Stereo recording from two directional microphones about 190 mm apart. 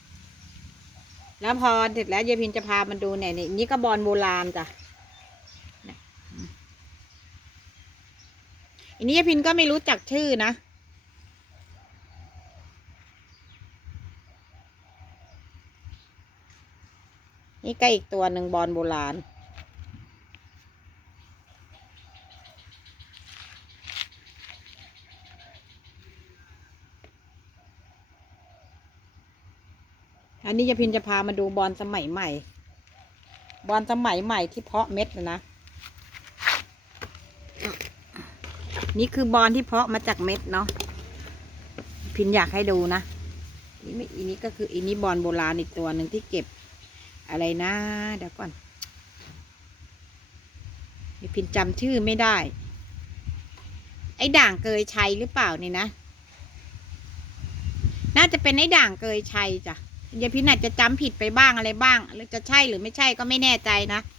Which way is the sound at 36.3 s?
10° left (ahead or behind).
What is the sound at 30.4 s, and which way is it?
A woman's voice, 15° left (ahead or behind).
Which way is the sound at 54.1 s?
Centre (ahead or behind).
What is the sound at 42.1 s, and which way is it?
Speech, 10° right (ahead or behind).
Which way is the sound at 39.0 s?
5° right (ahead or behind).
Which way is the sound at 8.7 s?
Centre (ahead or behind).